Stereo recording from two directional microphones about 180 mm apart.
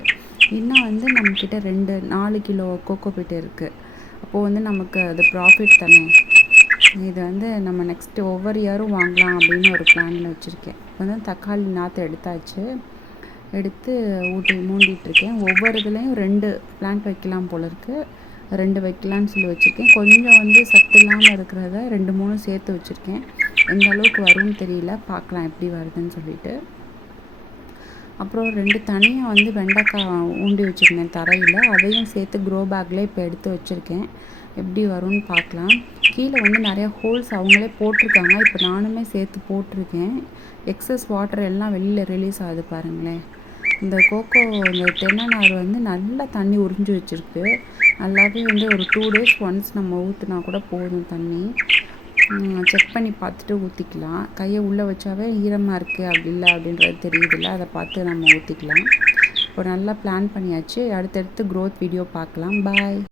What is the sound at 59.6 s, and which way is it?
Speech, 20° left (ahead or behind).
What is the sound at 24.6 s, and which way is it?
Speech, 15° left (ahead or behind).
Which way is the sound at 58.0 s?
Centre (ahead or behind).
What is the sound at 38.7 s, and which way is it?
Speech, 15° left (ahead or behind).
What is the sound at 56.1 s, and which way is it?
Speech, centre (ahead or behind).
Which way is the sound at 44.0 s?
Centre (ahead or behind).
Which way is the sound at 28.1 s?
15° left (ahead or behind).